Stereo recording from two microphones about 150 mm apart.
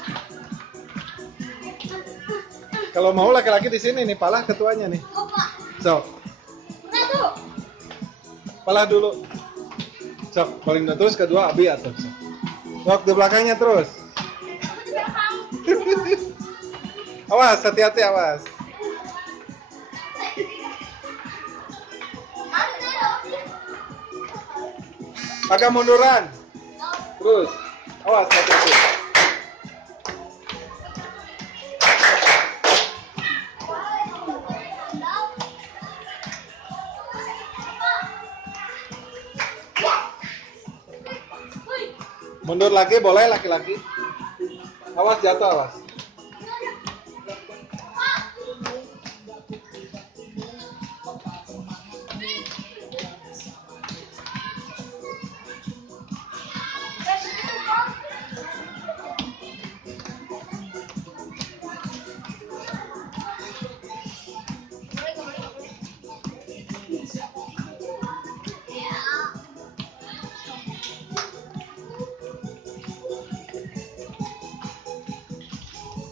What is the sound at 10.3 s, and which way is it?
Speech, 50° right (ahead or behind).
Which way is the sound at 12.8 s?
25° right (ahead or behind).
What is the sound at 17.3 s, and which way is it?
A man's voice, 10° left (ahead or behind).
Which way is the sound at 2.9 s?
30° right (ahead or behind).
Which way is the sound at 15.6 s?
10° left (ahead or behind).